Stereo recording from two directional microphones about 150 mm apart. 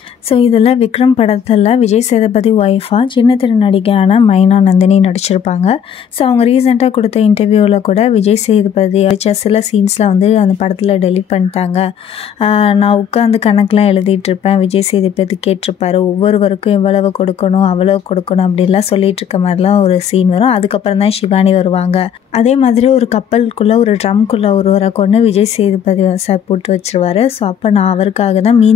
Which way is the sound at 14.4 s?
40° left (ahead or behind).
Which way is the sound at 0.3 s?
40° left (ahead or behind).